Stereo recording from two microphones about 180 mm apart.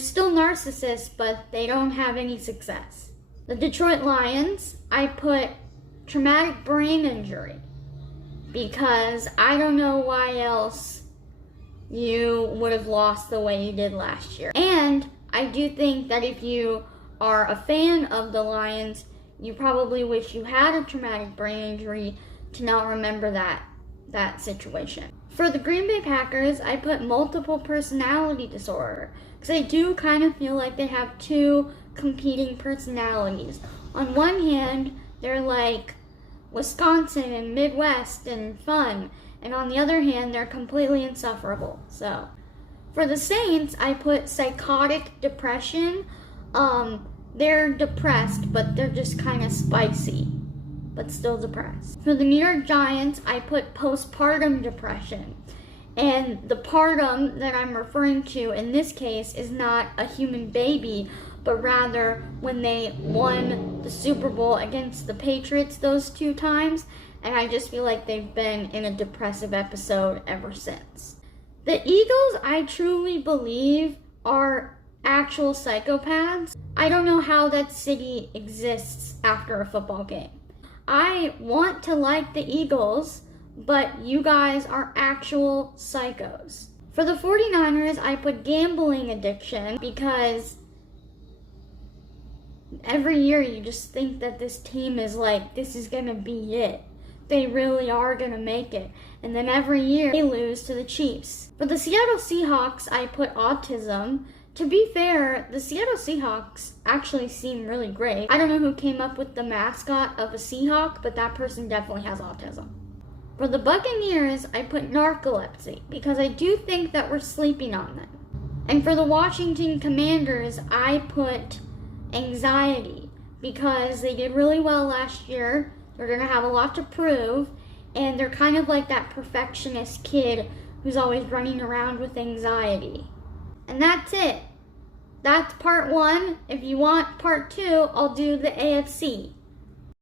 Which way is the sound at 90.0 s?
40° right (ahead or behind).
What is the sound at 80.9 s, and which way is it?
A woman's voice, 40° right (ahead or behind).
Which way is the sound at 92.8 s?
40° right (ahead or behind).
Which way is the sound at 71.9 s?
35° right (ahead or behind).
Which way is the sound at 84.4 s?
40° right (ahead or behind).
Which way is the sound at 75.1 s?
35° right (ahead or behind).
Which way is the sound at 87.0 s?
40° right (ahead or behind).